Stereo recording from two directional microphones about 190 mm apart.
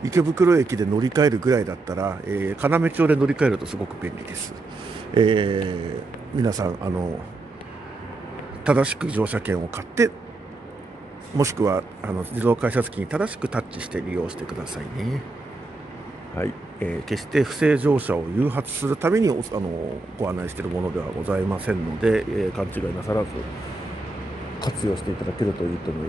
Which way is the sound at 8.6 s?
5° right (ahead or behind).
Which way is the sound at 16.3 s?
10° left (ahead or behind).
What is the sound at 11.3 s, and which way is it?
Speech, 15° right (ahead or behind).